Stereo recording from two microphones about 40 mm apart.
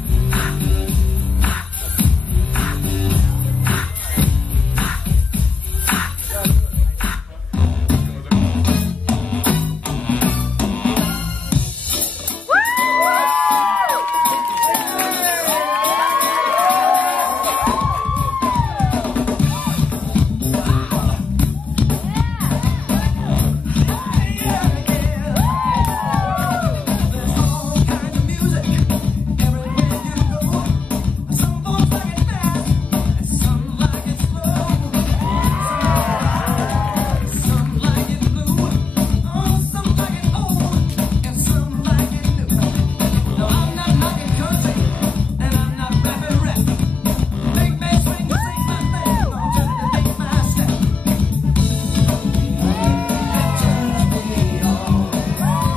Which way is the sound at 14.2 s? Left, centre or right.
Left.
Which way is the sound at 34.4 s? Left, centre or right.
Left.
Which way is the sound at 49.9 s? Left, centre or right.
Left.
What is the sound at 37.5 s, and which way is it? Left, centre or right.
Music, left.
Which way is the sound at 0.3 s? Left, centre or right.
Left.